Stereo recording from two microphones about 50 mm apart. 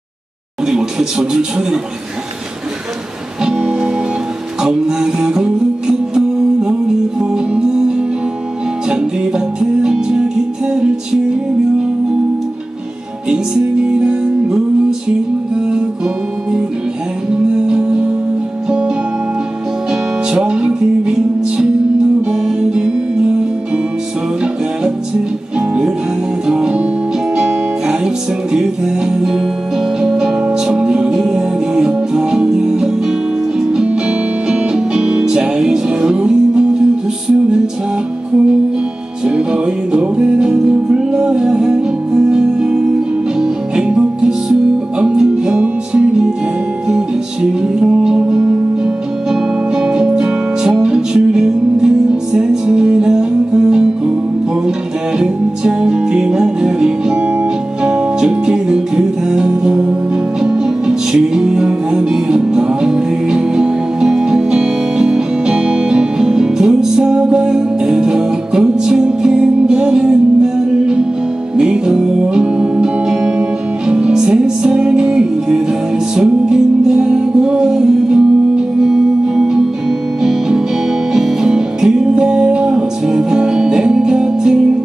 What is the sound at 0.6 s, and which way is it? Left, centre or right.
Speech, centre.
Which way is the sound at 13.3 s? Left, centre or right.
Centre.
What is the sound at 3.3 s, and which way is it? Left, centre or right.
Music, centre.